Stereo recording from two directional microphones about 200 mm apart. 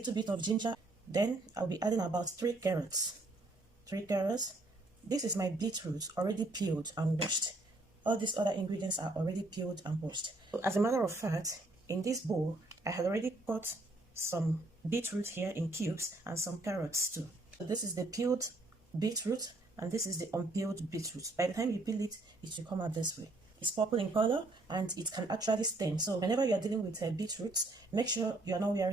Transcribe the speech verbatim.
A little bit of ginger. Then I'll be adding about three carrots. Three carrots. This is my beetroot, already peeled and washed. All these other ingredients are already peeled and washed. As a matter of fact, in this bowl, I had already cut some beetroot here in cubes and some carrots too. So this is the peeled beetroot and this is the unpeeled beetroot. By the time you peel it, it will come out this way. It's purple in color and it can actually stain. So whenever you are dealing with uh, beetroot, make sure you are not wearing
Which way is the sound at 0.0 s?
20° right (ahead or behind).